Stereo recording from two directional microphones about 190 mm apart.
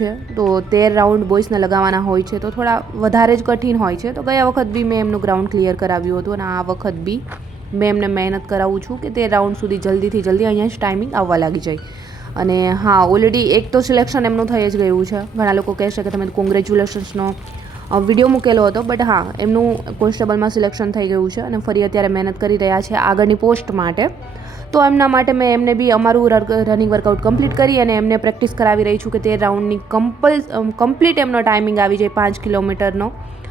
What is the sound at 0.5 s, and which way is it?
A woman's voice, 20° right (ahead or behind).